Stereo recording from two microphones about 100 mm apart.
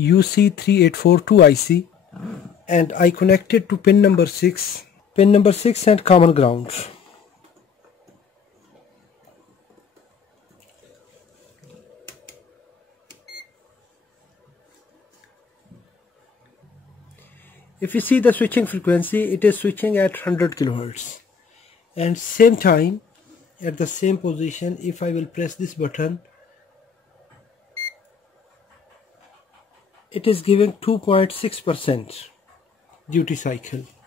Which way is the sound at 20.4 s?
30° left (ahead or behind).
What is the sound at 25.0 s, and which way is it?
Speech, 90° left.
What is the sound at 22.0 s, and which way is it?
Speech, 75° left (ahead or behind).